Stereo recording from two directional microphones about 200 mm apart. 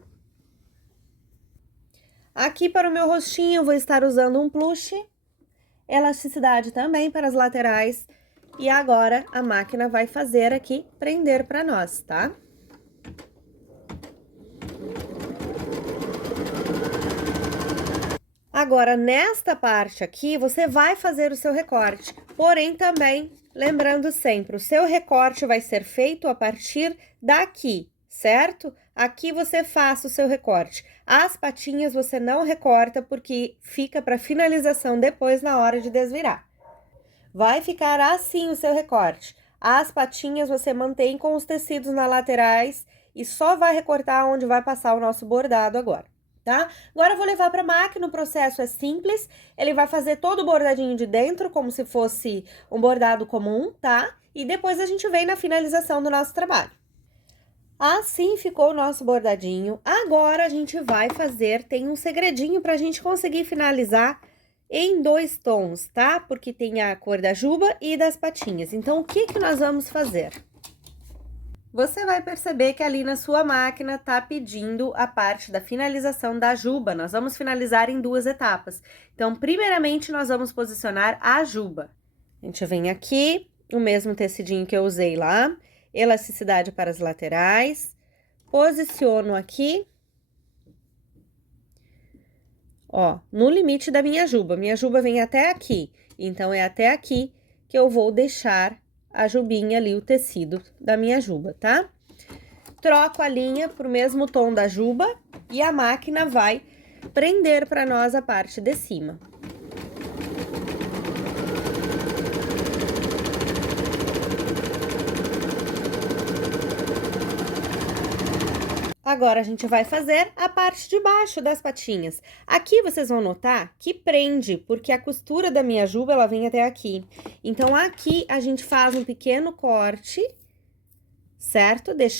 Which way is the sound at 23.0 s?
45° right (ahead or behind).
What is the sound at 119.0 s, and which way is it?
A woman's voice, 30° right (ahead or behind).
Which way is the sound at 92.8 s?
55° right (ahead or behind).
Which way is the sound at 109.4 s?
10° right (ahead or behind).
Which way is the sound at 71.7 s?
10° left (ahead or behind).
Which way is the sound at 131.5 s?
55° right (ahead or behind).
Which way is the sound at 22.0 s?
45° right (ahead or behind).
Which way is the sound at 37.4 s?
30° right (ahead or behind).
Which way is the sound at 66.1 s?
35° right (ahead or behind).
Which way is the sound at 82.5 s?
35° right (ahead or behind).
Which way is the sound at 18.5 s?
40° right (ahead or behind).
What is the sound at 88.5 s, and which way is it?
A woman's voice, 55° right (ahead or behind).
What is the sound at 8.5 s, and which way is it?
A woman's voice, 30° right (ahead or behind).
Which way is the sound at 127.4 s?
50° right (ahead or behind).